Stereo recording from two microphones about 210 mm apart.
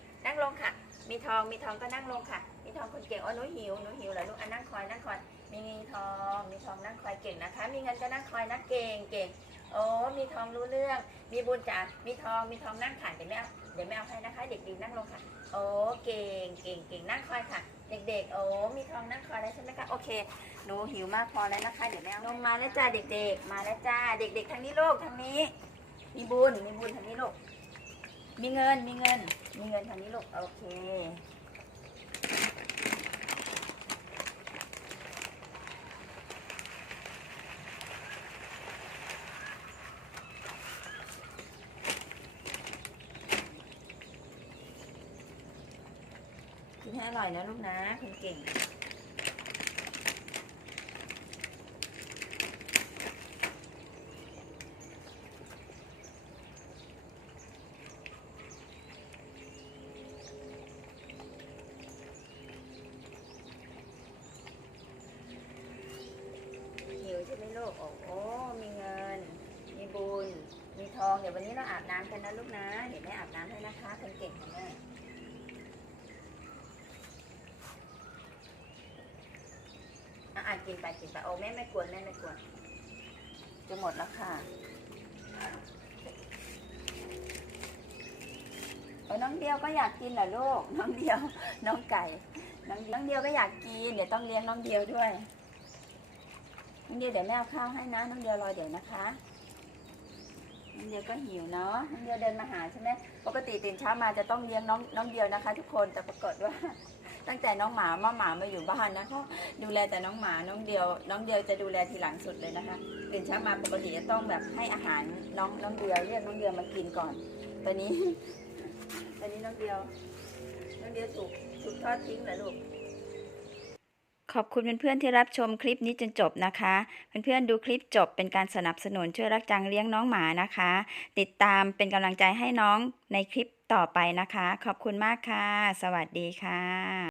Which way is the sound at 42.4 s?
35° left (ahead or behind).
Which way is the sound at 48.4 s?
40° left (ahead or behind).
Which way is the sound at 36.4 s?
Centre (ahead or behind).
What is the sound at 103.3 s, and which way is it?
A woman's voice, 10° left (ahead or behind).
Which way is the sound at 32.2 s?
45° left (ahead or behind).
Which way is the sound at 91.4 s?
15° left (ahead or behind).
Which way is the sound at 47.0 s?
20° left (ahead or behind).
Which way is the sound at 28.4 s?
30° left (ahead or behind).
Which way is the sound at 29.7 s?
10° left (ahead or behind).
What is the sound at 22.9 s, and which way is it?
A woman's voice, 10° left (ahead or behind).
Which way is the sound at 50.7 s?
40° left (ahead or behind).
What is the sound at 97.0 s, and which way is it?
A woman's voice, 20° left (ahead or behind).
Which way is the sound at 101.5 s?
20° left (ahead or behind).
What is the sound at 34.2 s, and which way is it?
Crumpling, 15° left (ahead or behind).